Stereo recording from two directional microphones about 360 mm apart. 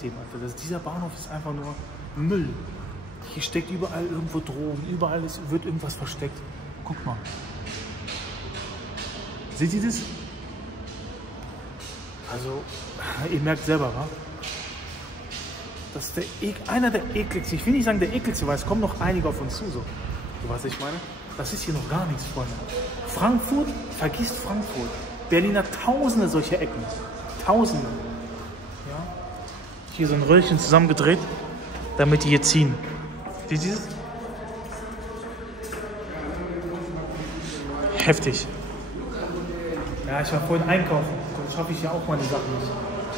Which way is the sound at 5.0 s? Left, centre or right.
Centre.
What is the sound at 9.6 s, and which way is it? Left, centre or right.
Speech, centre.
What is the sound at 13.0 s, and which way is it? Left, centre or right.
Speech, centre.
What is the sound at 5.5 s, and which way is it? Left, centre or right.
Speech, centre.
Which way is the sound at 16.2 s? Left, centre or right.
Centre.